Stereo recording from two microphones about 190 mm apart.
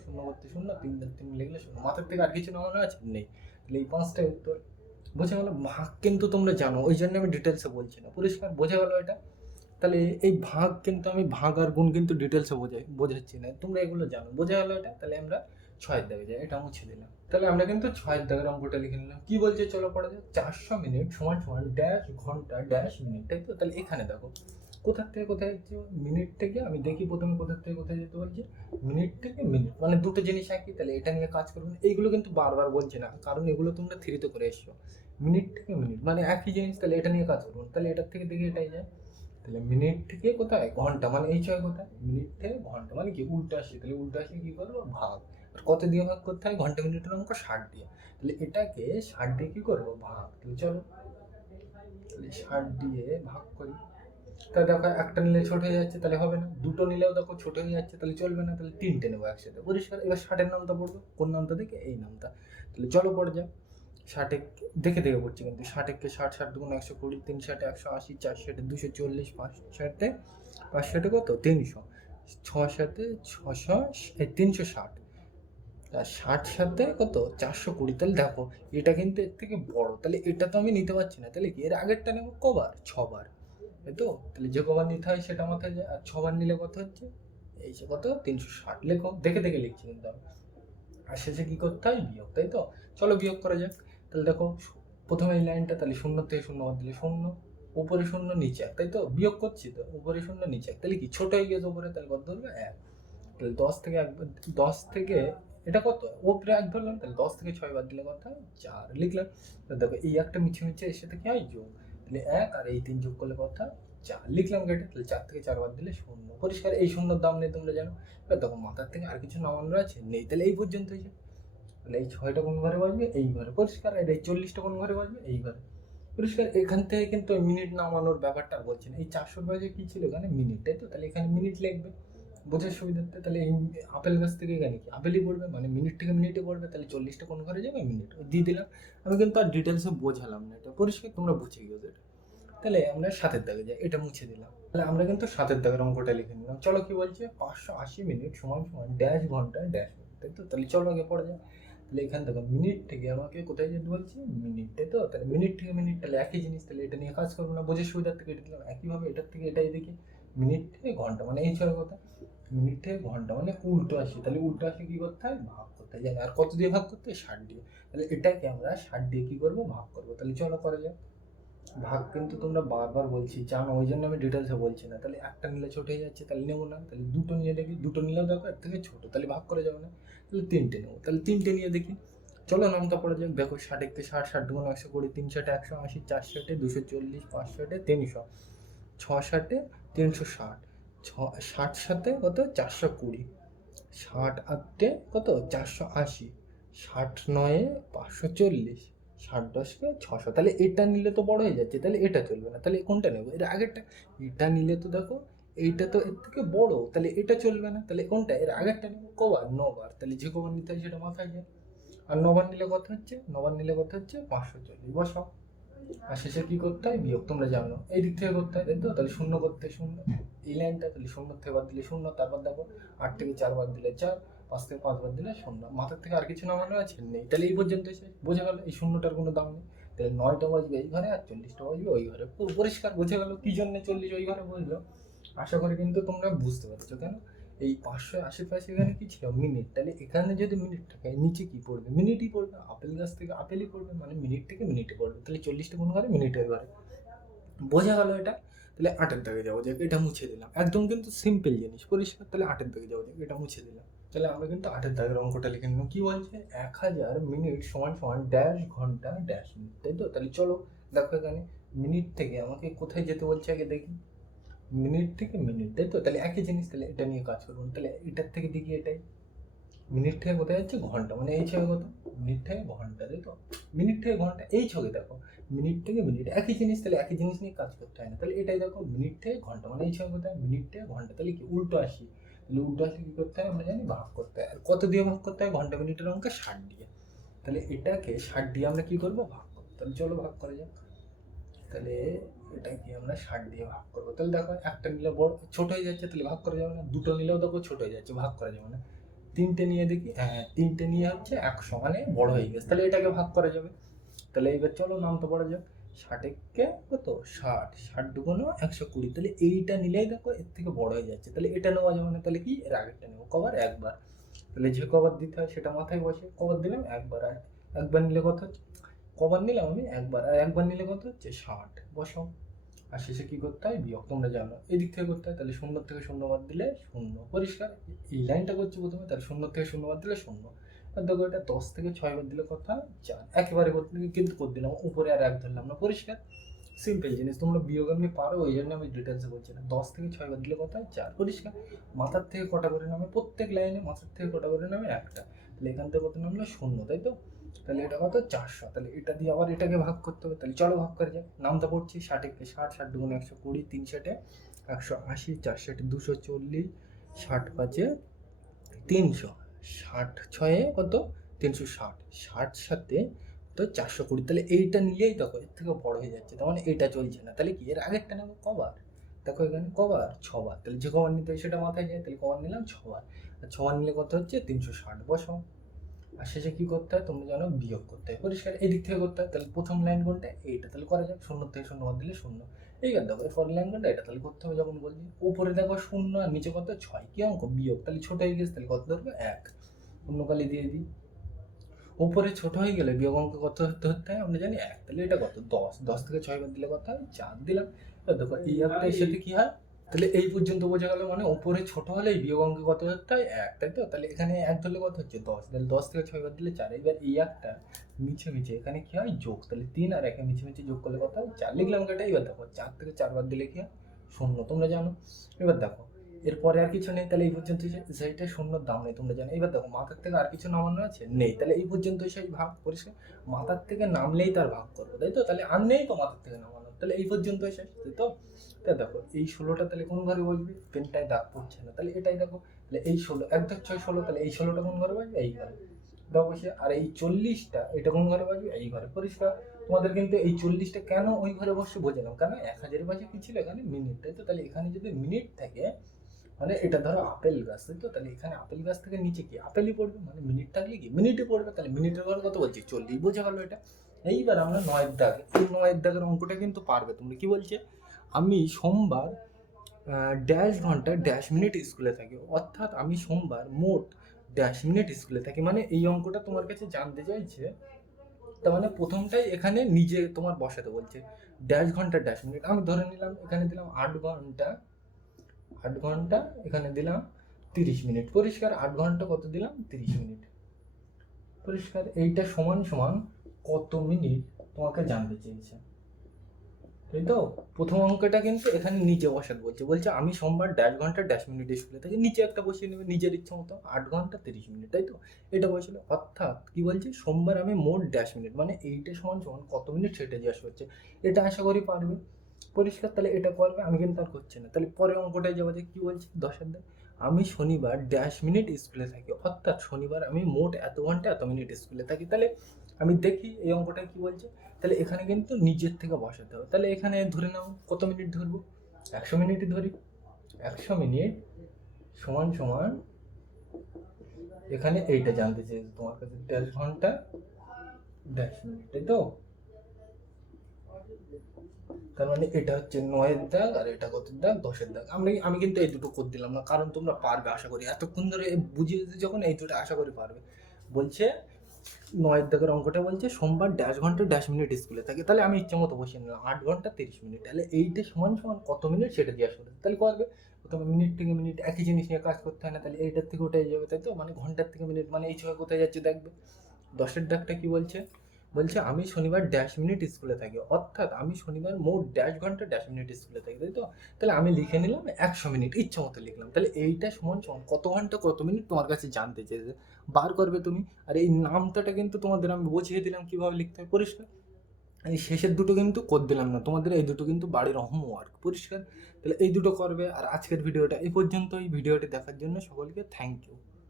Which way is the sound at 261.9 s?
55° right (ahead or behind).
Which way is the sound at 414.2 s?
60° right (ahead or behind).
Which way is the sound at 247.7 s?
55° right (ahead or behind).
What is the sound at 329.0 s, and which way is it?
Speech, 60° right (ahead or behind).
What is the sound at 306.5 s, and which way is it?
Speech, 55° right (ahead or behind).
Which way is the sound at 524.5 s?
50° right (ahead or behind).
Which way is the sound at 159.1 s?
50° right (ahead or behind).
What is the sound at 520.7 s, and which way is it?
Speech, 50° right (ahead or behind).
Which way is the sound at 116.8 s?
55° right (ahead or behind).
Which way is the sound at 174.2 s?
60° right (ahead or behind).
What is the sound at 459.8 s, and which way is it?
Speech, 45° right (ahead or behind).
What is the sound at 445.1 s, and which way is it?
Speech, 55° right (ahead or behind).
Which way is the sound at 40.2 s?
50° right (ahead or behind).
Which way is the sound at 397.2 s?
65° right (ahead or behind).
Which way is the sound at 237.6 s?
60° right (ahead or behind).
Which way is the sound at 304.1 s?
55° right (ahead or behind).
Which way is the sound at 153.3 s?
60° right (ahead or behind).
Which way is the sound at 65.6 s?
55° right (ahead or behind).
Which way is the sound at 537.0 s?
55° right (ahead or behind).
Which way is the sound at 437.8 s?
55° right (ahead or behind).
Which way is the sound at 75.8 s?
50° right (ahead or behind).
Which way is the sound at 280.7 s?
50° right (ahead or behind).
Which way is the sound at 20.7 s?
50° right (ahead or behind).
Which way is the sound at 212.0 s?
60° right (ahead or behind).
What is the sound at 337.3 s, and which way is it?
Speech, 60° right (ahead or behind).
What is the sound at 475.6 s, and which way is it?
Speech, 50° right (ahead or behind).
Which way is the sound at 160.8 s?
50° right (ahead or behind).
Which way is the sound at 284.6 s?
55° right (ahead or behind).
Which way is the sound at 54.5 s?
55° right (ahead or behind).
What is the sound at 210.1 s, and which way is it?
Speech, 60° right (ahead or behind).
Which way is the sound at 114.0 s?
55° right (ahead or behind).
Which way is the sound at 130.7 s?
55° right (ahead or behind).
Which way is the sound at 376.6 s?
55° right (ahead or behind).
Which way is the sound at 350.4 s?
55° right (ahead or behind).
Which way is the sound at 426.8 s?
60° right (ahead or behind).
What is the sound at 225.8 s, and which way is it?
Speech, 55° right (ahead or behind).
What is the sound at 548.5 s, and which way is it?
Speech, 40° right (ahead or behind).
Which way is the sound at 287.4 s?
60° right (ahead or behind).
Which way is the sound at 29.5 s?
50° right (ahead or behind).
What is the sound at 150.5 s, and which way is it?
Speech, 65° right (ahead or behind).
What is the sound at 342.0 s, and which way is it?
Speech, 55° right (ahead or behind).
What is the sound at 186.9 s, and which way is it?
Speech, 55° right (ahead or behind).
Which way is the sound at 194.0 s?
55° right (ahead or behind).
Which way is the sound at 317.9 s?
55° right (ahead or behind).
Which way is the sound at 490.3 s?
55° right (ahead or behind).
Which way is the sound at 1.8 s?
55° right (ahead or behind).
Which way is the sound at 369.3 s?
55° right (ahead or behind).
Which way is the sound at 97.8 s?
55° right (ahead or behind).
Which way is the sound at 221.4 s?
55° right (ahead or behind).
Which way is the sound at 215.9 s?
60° right (ahead or behind).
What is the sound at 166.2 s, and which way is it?
Speech, 55° right (ahead or behind).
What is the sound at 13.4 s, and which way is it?
Speech, 60° right (ahead or behind).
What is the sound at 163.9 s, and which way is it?
Speech, 50° right (ahead or behind).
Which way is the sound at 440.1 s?
55° right (ahead or behind).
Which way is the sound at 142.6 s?
55° right (ahead or behind).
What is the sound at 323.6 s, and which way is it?
Speech, 55° right (ahead or behind).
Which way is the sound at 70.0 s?
55° right (ahead or behind).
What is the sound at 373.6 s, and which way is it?
Speech, 55° right (ahead or behind).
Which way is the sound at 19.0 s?
60° right (ahead or behind).